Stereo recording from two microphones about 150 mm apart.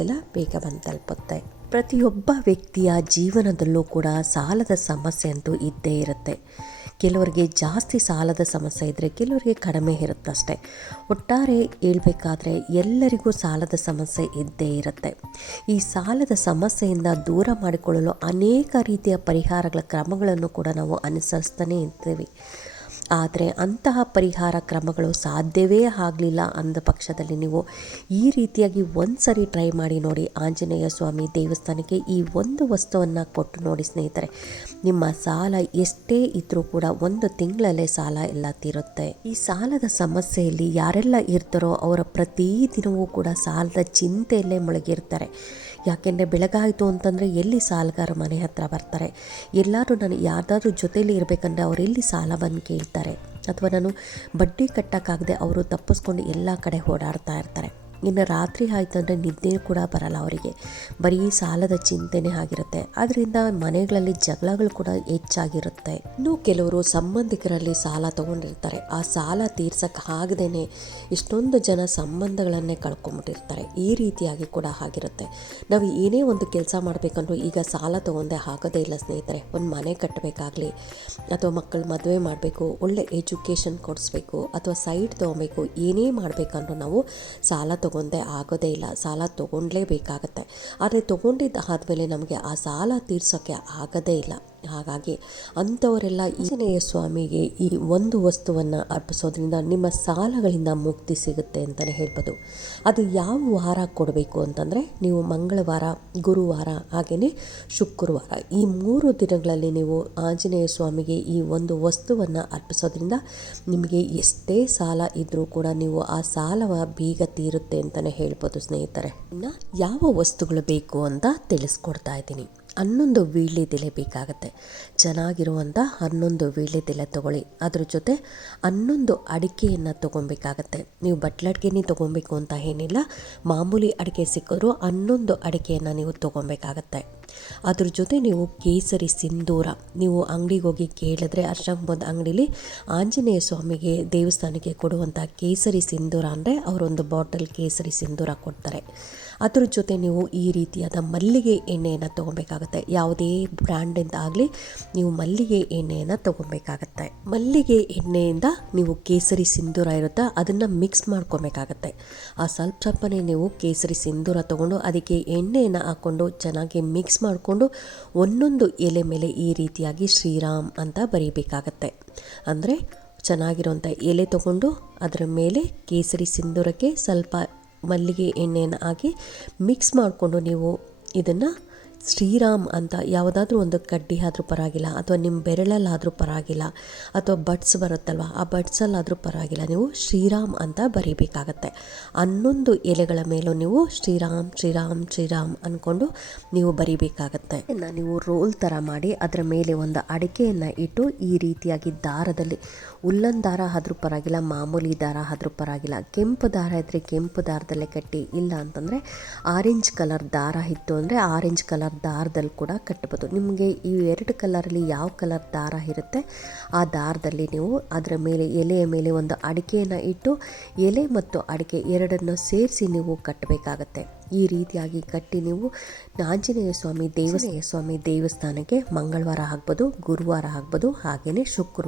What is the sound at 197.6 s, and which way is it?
A woman's voice, 20° right (ahead or behind).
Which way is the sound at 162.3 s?
35° right (ahead or behind).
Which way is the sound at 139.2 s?
35° right (ahead or behind).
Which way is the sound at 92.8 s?
30° right (ahead or behind).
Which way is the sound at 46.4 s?
30° right (ahead or behind).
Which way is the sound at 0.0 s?
30° right (ahead or behind).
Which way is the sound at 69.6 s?
30° right (ahead or behind).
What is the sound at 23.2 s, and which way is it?
A woman's voice, 30° right (ahead or behind).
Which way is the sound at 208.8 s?
20° right (ahead or behind).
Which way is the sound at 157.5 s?
35° right (ahead or behind).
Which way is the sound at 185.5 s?
35° right (ahead or behind).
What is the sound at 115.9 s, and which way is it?
Speech, 30° right (ahead or behind).